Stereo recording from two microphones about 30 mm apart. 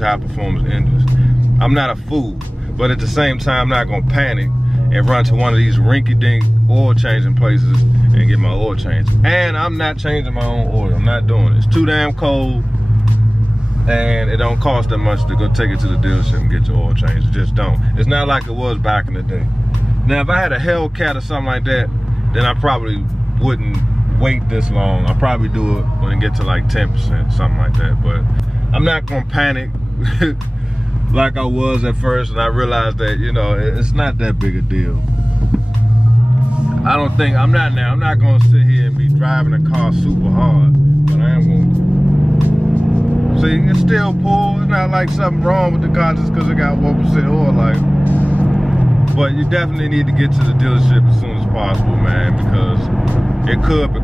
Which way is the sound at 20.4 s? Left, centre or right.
Centre.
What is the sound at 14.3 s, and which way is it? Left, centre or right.
Speech, centre.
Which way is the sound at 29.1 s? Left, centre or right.
Centre.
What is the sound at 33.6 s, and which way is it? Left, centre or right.
Speech, right.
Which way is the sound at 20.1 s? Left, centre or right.
Right.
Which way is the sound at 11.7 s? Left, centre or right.
Centre.